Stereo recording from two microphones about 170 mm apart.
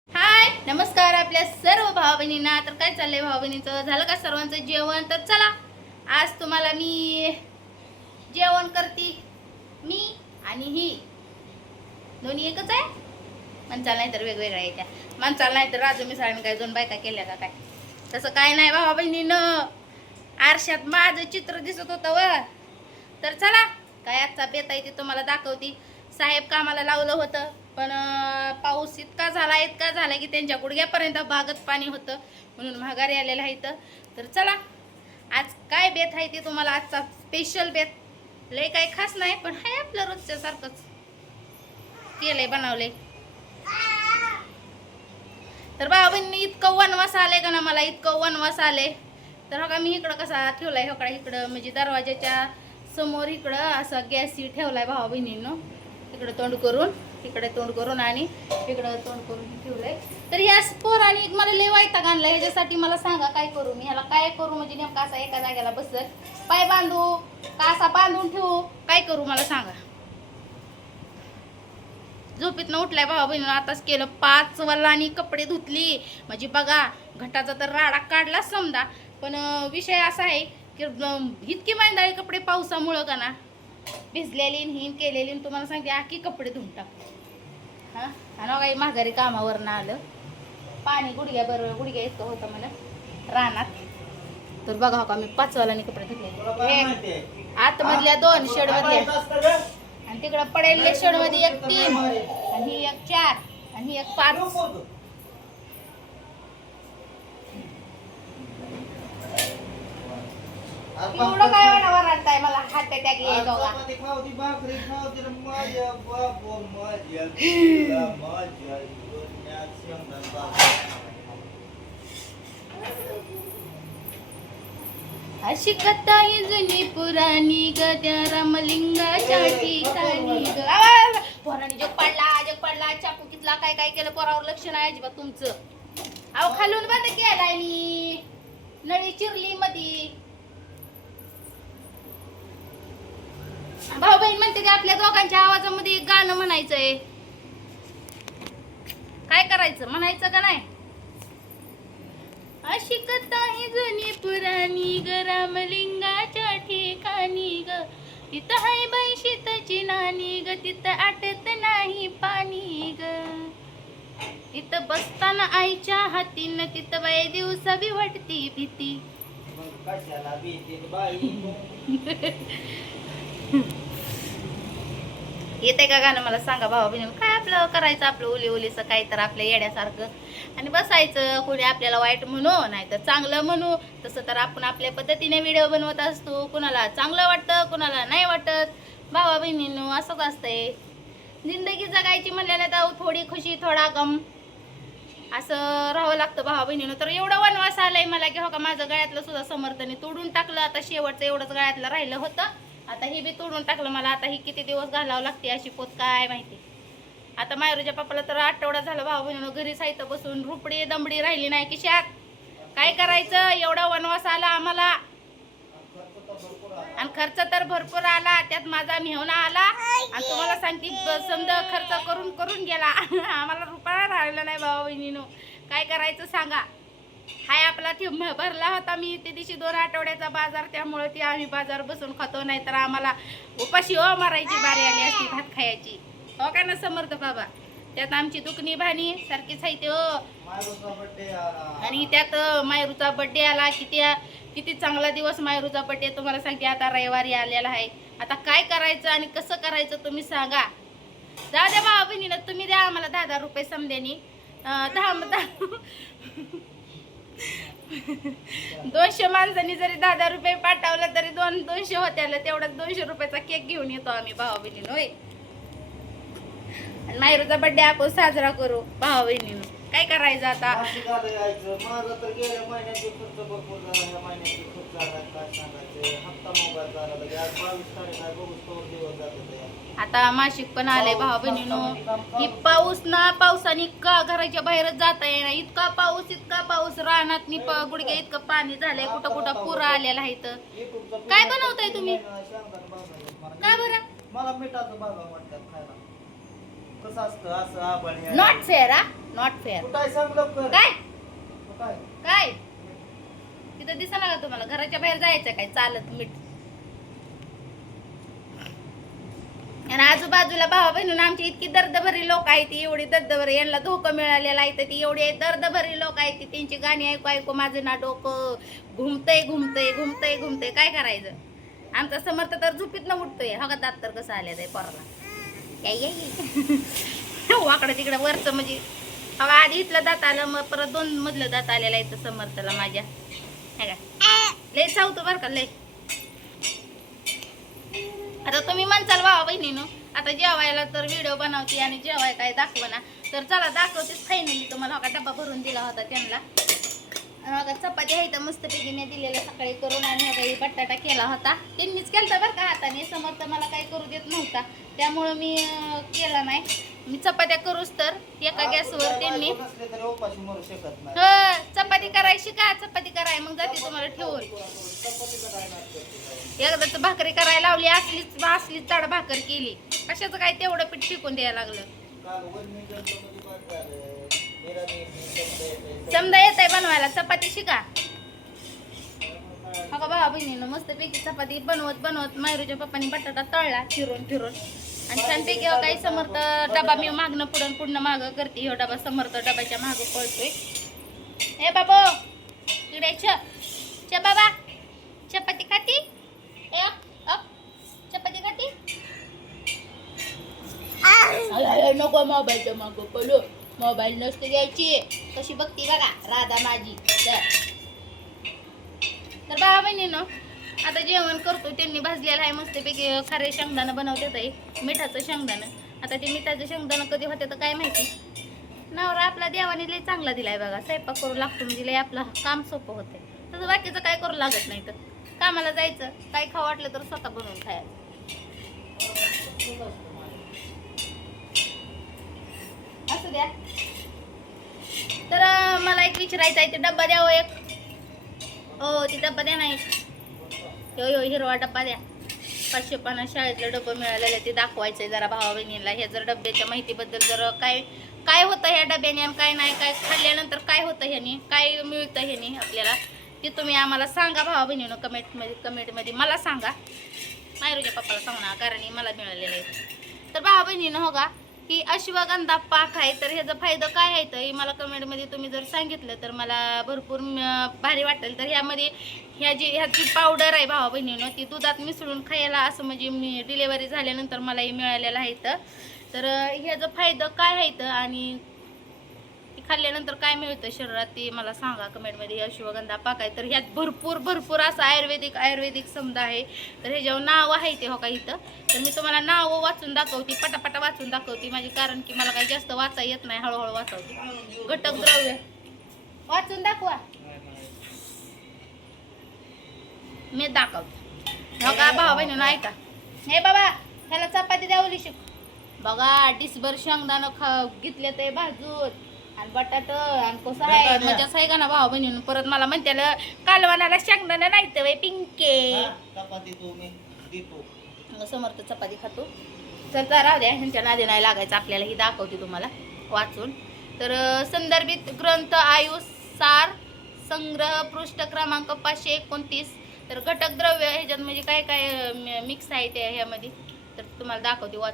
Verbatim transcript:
हाय नमस्कार आपल्या सर्व भाऊ बहिणींना. तर काय चाललंय भाऊ बहिणीचं, झालं का सर्वांचं जेवण? तर चला आज तुम्हाला मी जेवण करते, मी आणि ही दोन्ही एकच आहे. मनचाल नाही तर वेगवेगळ्या यायच्या, मनचाल नाही तर राजू मिसाळने काय दोन बायका केल्या का काय? तसं काय नाही भाऊ बहिणीनं, आरशात माझं चित्र दिसत होतं व. तर चला काय आजचा बेत आहे ते तुम्हाला दाखवते. साहेब कामाला लावलं होतं पण पाऊस इतका झाला इतका झाला की त्यांच्या गुडघ्यापर्यंत बागत पाणी होतं, म्हणून माघारी आलेलं आहे इथं. तर चला आज काय बेत आहे ते तुम्हाला, आजचा स्पेशल बेत. लय काही खास नाही पण आहे आपलं रोजच्या सारखंच केलंय बनवलंय. तर बाबांनी इतकं वनवास आले का ना, मला इतकं वनवास आले. तर बघा मी इकडं कसा ठेवलाय, हो कडे इकडं म्हणजे दरवाजाच्या समोर इकडं असा गॅस ठेवलाय भावा बहिणींनो. इकडं तोंड करून इकडे तोंड करून आणि इकडं तोंड करून ठेवलंय. तर ह्या पोरांनी मला लय वैताग आणला, ह्याच्यासाठी मला सांगा काय करू मी, ह्याला काय करू म्हणजे नेमका असा एका जागेला बसत पाय बांधू का असा बांधून ठेवू, काय करू मला सांगा. झोपेतनं उठलाय भावा बहिणीनं, आताच केलं पाच वल्लानी कपडे धुतली म्हणजे बघा घटाचा तर राडा काढला समजा. पण विषय असा आहे की इतकी मांदाळी कपडे पावसामुळं का ना भिजलेली हिन केलेली, तुम्हाला सांगते आखी कपडे धुवून टाकले. हां आणि काही माघारी कामावरनं आलं, पाणी गुडघ्या बरोबर गुडघ्या इतकं होतं मला रानात. तर बघा का मी पाच वालांनी कपडे धुतले, आतमधल्या दोन शेडमधल्या आणि तिकडं पडेल शेडमध्ये एक तीन आणि ही एक चार आणि ही एक पाच. एवढं काय वाटावर वाटतंय मला, हार्ट अटॅक येईल बघा. अशी कथा ही जुनी पुराणी ग, त्या रामलिंगाच्या ठिकाणी ग. पोरांनी जग पडला जग पडला चाकू कितला काय काय केलं, पोरावर लक्ष नाही अजिबात तुमचं. अहो खालून बंद केलाय मी, नळी चिरली मध्ये. भाऊ बहीण म्हणते की आपल्या दोघांच्या आवाजामध्ये एक गाणं म्हणायचंय, काय करायचं म्हणायचं का नाही? अशी कथा ही जुनी पुराणी ग, रामलिंगाच्या ठिकाणी ग, तिथं हाय बाई शीताची नानी ग, तिथं आटत नाही पाणी ग. तिथं बसताना आईच्या हातीनं तिथं बाई दिवसा बी वाटती भीती. येते का गाणं मला सांगा भावा बहिणी. काय आपलं करायचं आपलं ओली ओलीचं काय तर आपल्या येड्यासारखं आणि बसायचं. कोणी आपल्याला वाईट म्हणू नाही तर चांगलं म्हणू, तसं तर आपण आपल्या पद्धतीने व्हिडिओ बनवत असतो. कुणाला चांगलं वाटतं कुणाला नाही वाटत भावा बहिणींनो, असंच असतंय. जिंदगी जगायची म्हणल्यानं थोडी खुशी थोडा गम असं राहावं लागतं भावा बहिणीनं. तर एवढं वनवास आलाय मला की हो का माझं गळ्यातलं सुद्धा समर्थने तोडून टाकलं. आता शेवटचं एवढंच गळ्यातलं राहिलं होतं, आता ही बी तोडून टाकलं मला. आता ही किती दिवस घालावं लागते अशी पोत काय माहिती. आता मायरूच्या पप्पाला तर आठवडा झाला भावा बहिणीनं, घरी साहित्य बसून रुपडी दमडी राहिली नाही खिशात. काय करायचं, एवढा वनवास आला आम्हाला आणि खर्च तर भरपूर आला, त्यात माझा मेहना आला आणि तुम्हाला सांगते समजा खर्च करून करून गेला. आम्हाला रुपया राहिला नाही भावा बहिणीनो, काय करायचं सांगा. हाय आपला ठेव भरला होता मी ते दिवशी दोन आठवड्याचा बाजार, त्यामुळे ती आम्ही बाजार बसून खातो, नाही तर आम्हाला उपाशी हो मारायची बारी आली असती भात खायची. हो का ना समर्थ बाबा. त्यात आमची दुखणी भाणी सारखीच आहे ते हो. आणि त्यात मायरूचा बड्डे आला, किती किती चांगला दिवस मायरूचा बड्डे तुम्हाला सांगते. आता रविवारी आलेला आहे, आता काय करायचं आणि कसं करायचं तुम्ही सांगा. जाऊ द्या भावा बहिणीनं, तुम्ही द्या आम्हाला दहा दहा रुपये समद्यानी, दहा दहा दोनशे माणसांनी जरी दहा दहा रुपये पाठवलं तरी दोन दोनशे होत्याला, तेवढाच दोनशे रुपयाचा केक घेऊन येतो आम्ही भावा बहिणीनं होय. आणि मायरूचा बड्डे आपण साजरा करू भावा बहिणीनं. काय करायचं आता. आता मासिक पण आलंय भावा बहिणीनो. ही पाऊस ना पावसाने का घराच्या बाहेरच जाता येईना. इतका पाऊस इतका पाऊस रानात नि गुडघ्या इतकं पाणी झालंय. कुठं कुठं पुरा आलेला आहे. तर काय बनवताय तुम्ही? काय बरं मला मिठाचं बाबा म्हणतात खायला. कसं असतं असं आबाणी नॉट फेअर. हा नॉट फेअर. काय सांगलं काय काय काय तिथं दिसायला का तुम्हाला? घराच्या बाहेर जायचं काय चालत मीठ. आणि आजूबाजूला भावा बहिणून आमची इतकी दर्दभरी लोक आहेत. एवढी दर्दभरी यांना धोका मिळालेला आहे. तर ती एवढी दर्दभरी लोक आहेत ती त्यांची गाणी ऐकू ऐकू माझं ना डोकं घुमतय घुमतय घुमतय घुमतय. काय करायचं? आमचा समर्थ तर झोपीत न उठतोय. हा का दात तर कसं आल्या ते पोराला वाकडं तिकडं वरचं म्हणजे हवा आधी इथलं दात आलं मग परत दोन मधलं दात आलेलं आहे समर्थला माझ्या. हे का लय चावतो बरं का लय. आता तुम्ही म्हणचाल भावा बहिणीनं आता जेवायला तर व्हिडिओ बनवते आणि जेवाय काय दाखव ना. तर चला दाखवतेच. फायनली तुम्हाला हा डबा भरून दिला होता त्यांना. बघा चपाती आहे तर मस्तपैकी मी दिलेलं सकाळी करून. आणि काही बटाटा केला होता त्यांनीच केला बरं का हाताने. समर्थ मला काही करू देत नव्हता त्यामुळं मी केला नाही. मी चपात्या करूच तर एका गॅसवर त्यांनी चपाती करायची का चपाती कराय मग जाते तुम्हाला ठेवून. एकदाच भाकरी करायला लावली असलीच असलीच चाड भाकर केली. कशाचं काय तेवढं पीठ टिकून द्यायला लागलं. समजा येत आहे बनवायला चपाती शिका. हा का भावा बहिणीनं मस्तपैकी चपाती बनवत बनवत मायरूच्या पप्पानी बटाटा तळला फिरून फिरून. आणि छानपैकी काही समर्थ डबा मी मागणं पुढं पुढं मागं करते. ह्यो डबा समर्थ डबाच्या मागं पळतोय. ए बाबो इकडे छ च बाबा चपाती खाती. ए अप चपाती खाती. नको मोबाईलच्या मागं पळू. मोबाईल नसते घ्यायची. कशी बघती बघा राधा माझी. तर बाबा बहिणीनं आता जेवण करतो. त्यांनी भाजलेलं आहे मस्तपैकी. खारे शेंगदाणं बनवतात आहे मिठाचं शेंगदाणं. आता ते मिठाचं शेंगदाणं कधी होते तर काय माहिती. नवरा आपला देवाने लय चांगला दिलाय बघा. स्वयंपाक करू लागतो म्हणजे लय आपलं काम सोपं होतंय. तसं बाकीचं काय करू लागत नाही. तर कामाला जायचं काय खावं वाटलं तर स्वतः बनवून खायचं. असू द्या. तर मला एक विचारायचं आहे. ते डब्बा द्यावं एक. हो ती डब्बा द्या नाही. यो यो हिरवा डब्बा द्या. पाचशे पन्नास शाळेतलं डब्बा मिळालेलं ते दाखवायचंय जरा भावा बहिणीला. ह्या जर डब्याच्या माहितीबद्दल जर काय काय होतं ह्या डब्याने आणि काय नाही काय खाल्ल्यानंतर काय होतं ह्याने काय मिळतं ह्याने आपल्याला ते तुम्ही आम्हाला सांगा भावा बहिणीनं कमेंटमध्ये. कमेंटमध्ये मला सांगा. मायरूच्या पप्पाला सांगणार कारण मला मिळालेलं आहे. तर भावा बहिणीनं हो का ही अश्वगंधा पाक आहे. तर ह्याचा फायदा काय आहे तर मला कमेंटमध्ये तुम्ही जर सांगितलं तर मला भरपूर भारी वाटेल. तर ह्यामध्ये ह्या जी ह्याची पावडर आहे भावा बहिणीनं ती दुधात मिसळून खायला असं म्हणजे मी डिलेवरी झाल्यानंतर मलाही मिळालेलं आहे. तर ह्याचा फायदा काय आहे तर आणि ती खाल्ल्यानंतर काय मिळतं शरीरात ते मला सांगा कमेंटमध्ये. अश्वगंधा पाक आहे. तर ह्यात भरपूर भरपूर असं आयुर्वेदिक आयुर्वेदिक समजा आहे. तर ह्याच्यावर नाव आहे ते हो का इथं. तर मी तुम्हाला नावं वाचून दाखवते पटापटा वाचून दाखवते माझी कारण की मला काही जास्त वाचा येत नाही. हळूहळू वाचवते. घटक द्रव्य वाचून दाखवा मी दाखवते हो का भावा बहिणीनं ऐका. हे बाबा ह्याला चपाती द्यावली शिक. बघा डिसभर शेंगदाणं खा घेतले ते भाजून आणि बटाट आणि कसं आहे मजाच आहे का ना भावा बहिणीनं. परत मला म्हणते कालवानाला शेंगदाणं नाही तर पिंके समर्थ चपाती खातो. तर राहू द्या ह्यांच्या नादी नाही लागायचं आपल्याला. ही दाखवते तुम्हाला वाचून. तर संदर्भित ग्रंथ आयुष सार संग्रह पृष्ठ क्रमांक पाचशे एकोणतीस. तर घटक द्रव्य ह्याच्यात म्हणजे काय काय मिक्स आहे ते ह्यामध्ये तर तुम्हाला दाखवते वाच.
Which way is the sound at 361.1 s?
Centre (ahead or behind).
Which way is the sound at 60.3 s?
10° right (ahead or behind).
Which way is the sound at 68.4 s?
10° right (ahead or behind).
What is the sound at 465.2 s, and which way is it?
A woman's voice, 5° left (ahead or behind).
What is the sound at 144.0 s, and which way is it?
A woman's voice, 20° right (ahead or behind).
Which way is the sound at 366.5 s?
5° right (ahead or behind).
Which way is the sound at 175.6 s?
5° right (ahead or behind).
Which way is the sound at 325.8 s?
10° left (ahead or behind).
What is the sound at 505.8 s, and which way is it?
A woman's voice, 20° right (ahead or behind).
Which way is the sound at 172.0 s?
Centre (ahead or behind).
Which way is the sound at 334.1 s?
5° left (ahead or behind).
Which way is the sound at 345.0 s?
15° right (ahead or behind).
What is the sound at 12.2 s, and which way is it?
A woman's voice, 10° right (ahead or behind).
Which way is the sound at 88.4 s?
15° right (ahead or behind).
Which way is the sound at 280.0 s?
Centre (ahead or behind).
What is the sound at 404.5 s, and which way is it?
A woman's voice, 40° right (ahead or behind).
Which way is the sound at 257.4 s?
Centre (ahead or behind).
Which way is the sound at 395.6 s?
Centre (ahead or behind).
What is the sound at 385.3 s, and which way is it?
A woman's voice, centre (ahead or behind).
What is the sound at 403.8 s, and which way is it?
Speech, 30° right (ahead or behind).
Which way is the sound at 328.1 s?
Centre (ahead or behind).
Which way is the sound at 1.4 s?
10° right (ahead or behind).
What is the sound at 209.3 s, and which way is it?
A woman's voice, 10° left (ahead or behind).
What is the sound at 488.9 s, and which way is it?
Speech, 5° left (ahead or behind).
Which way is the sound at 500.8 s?
20° right (ahead or behind).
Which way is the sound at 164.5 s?
5° left (ahead or behind).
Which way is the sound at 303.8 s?
10° left (ahead or behind).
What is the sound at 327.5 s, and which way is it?
A man's voice, 15° left (ahead or behind).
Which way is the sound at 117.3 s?
10° right (ahead or behind).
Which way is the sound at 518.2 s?
30° right (ahead or behind).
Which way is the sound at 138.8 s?
15° right (ahead or behind).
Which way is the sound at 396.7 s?
30° right (ahead or behind).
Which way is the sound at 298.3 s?
20° left (ahead or behind).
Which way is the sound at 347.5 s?
15° right (ahead or behind).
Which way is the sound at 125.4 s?
10° right (ahead or behind).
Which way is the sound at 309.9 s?
10° left (ahead or behind).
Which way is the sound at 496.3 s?
10° left (ahead or behind).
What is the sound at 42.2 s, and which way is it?
A woman's voice, centre (ahead or behind).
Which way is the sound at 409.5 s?
15° right (ahead or behind).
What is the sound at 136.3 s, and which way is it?
A woman's voice, 5° right (ahead or behind).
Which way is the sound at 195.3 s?
Centre (ahead or behind).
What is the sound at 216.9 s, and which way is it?
A woman's voice, 5° left (ahead or behind).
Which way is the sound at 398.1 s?
30° right (ahead or behind).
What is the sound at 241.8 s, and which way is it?
A woman's voice, 5° right (ahead or behind).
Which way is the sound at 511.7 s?
25° right (ahead or behind).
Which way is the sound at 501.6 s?
Centre (ahead or behind).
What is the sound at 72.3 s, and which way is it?
A woman's voice, centre (ahead or behind).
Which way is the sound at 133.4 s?
15° right (ahead or behind).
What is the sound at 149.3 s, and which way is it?
A woman's voice, 5° left (ahead or behind).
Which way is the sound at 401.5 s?
30° right (ahead or behind).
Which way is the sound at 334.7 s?
5° right (ahead or behind).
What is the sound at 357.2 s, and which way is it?
A woman's voice, centre (ahead or behind).